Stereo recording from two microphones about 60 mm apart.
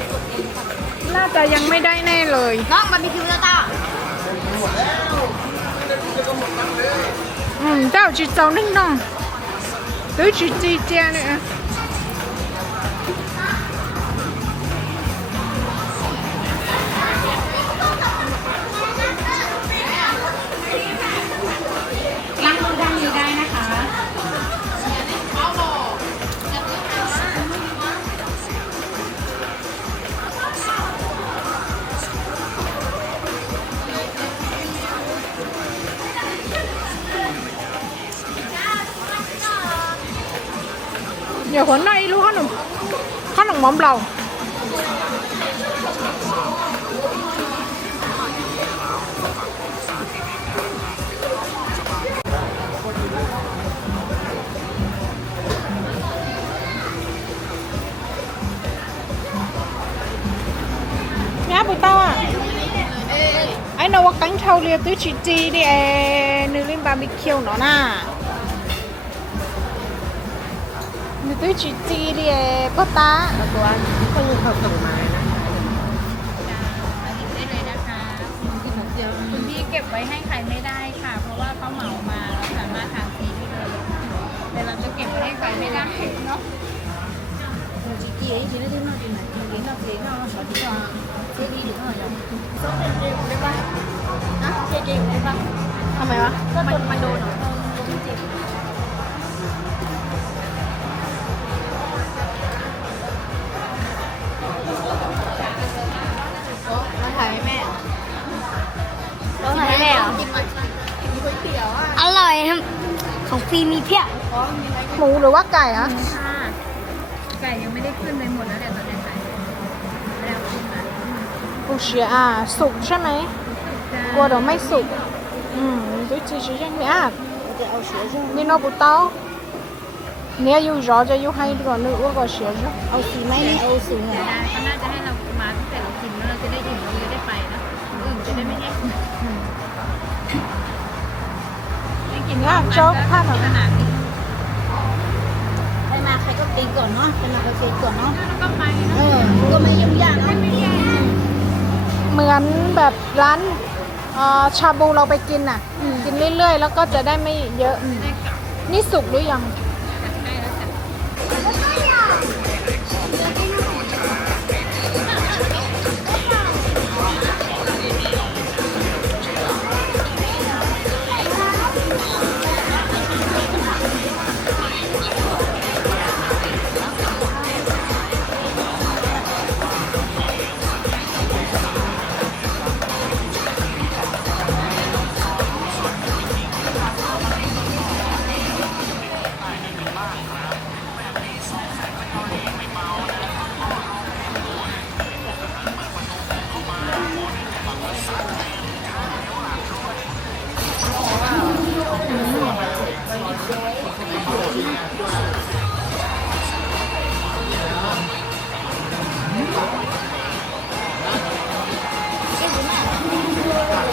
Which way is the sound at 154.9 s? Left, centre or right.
Centre.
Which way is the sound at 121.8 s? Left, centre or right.
Centre.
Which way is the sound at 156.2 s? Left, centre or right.
Centre.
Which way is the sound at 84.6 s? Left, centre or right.
Centre.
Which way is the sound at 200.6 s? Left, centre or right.
Right.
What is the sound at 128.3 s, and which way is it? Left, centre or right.
A woman's voice, centre.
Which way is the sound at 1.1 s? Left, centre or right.
Left.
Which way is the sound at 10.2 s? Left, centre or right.
Centre.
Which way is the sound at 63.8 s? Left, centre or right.
Centre.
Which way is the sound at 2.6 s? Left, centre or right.
Left.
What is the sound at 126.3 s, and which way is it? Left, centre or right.
A woman's voice, centre.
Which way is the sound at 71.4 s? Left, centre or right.
Centre.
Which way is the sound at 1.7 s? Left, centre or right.
Left.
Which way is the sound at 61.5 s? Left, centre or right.
Centre.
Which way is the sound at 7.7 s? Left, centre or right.
Centre.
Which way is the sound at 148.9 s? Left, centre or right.
Right.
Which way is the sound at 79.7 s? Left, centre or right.
Centre.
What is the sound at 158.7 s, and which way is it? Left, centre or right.
A woman's voice, centre.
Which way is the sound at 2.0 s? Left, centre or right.
Centre.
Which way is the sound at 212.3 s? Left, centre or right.
Right.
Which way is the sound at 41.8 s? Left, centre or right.
Centre.